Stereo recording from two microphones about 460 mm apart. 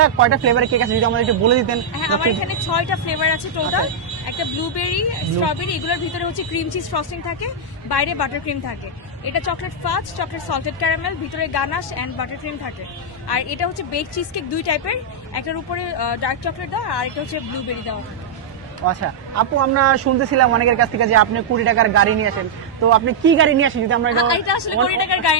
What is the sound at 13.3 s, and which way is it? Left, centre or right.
Speech, left.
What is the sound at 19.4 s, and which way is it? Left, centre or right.
Speech, right.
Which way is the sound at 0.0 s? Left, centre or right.
Right.